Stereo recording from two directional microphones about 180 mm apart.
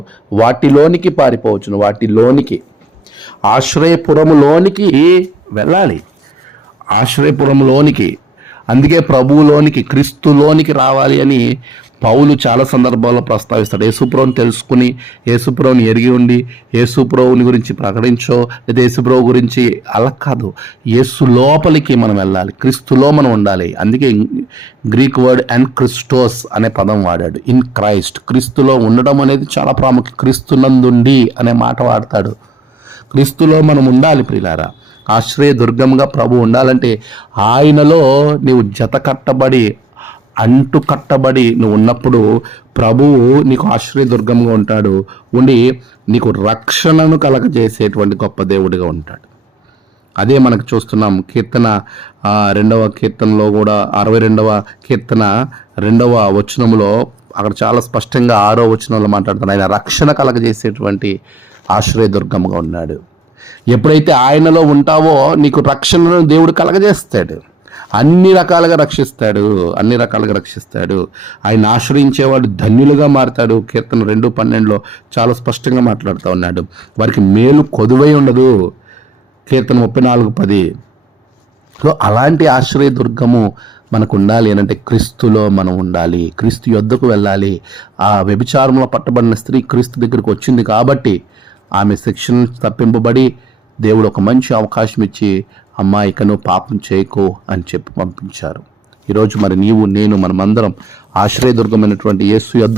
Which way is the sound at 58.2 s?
10° right (ahead or behind).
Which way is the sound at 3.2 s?
25° left (ahead or behind).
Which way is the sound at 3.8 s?
15° right (ahead or behind).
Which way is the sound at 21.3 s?
35° right (ahead or behind).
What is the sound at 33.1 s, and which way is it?
Speech, 45° right (ahead or behind).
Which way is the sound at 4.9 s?
45° right (ahead or behind).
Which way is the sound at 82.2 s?
20° right (ahead or behind).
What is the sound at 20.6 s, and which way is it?
Speech, 15° right (ahead or behind).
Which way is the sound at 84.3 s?
25° right (ahead or behind).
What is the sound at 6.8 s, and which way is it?
Speech, 55° right (ahead or behind).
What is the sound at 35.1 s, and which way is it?
A man's voice, 25° right (ahead or behind).